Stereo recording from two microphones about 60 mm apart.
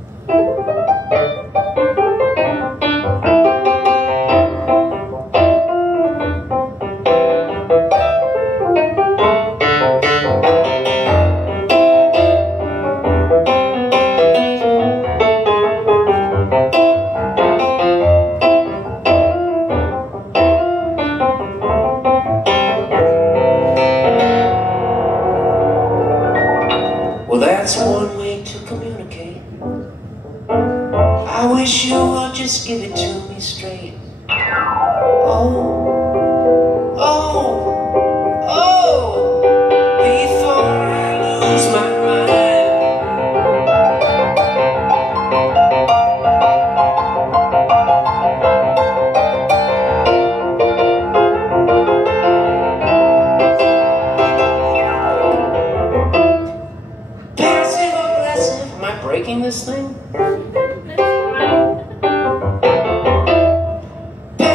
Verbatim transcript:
That's one way to communicate. I wish you would just give it to me straight. Oh, oh, oh, before I lose my mind. Am I breaking this thing?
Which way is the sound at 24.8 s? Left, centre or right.
Centre.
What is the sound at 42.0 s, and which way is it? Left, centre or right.
Music, centre.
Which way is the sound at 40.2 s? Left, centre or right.
Centre.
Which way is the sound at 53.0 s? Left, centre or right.
Centre.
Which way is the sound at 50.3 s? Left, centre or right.
Centre.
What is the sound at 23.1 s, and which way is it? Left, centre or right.
Music, left.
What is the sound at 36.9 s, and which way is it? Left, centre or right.
Music, centre.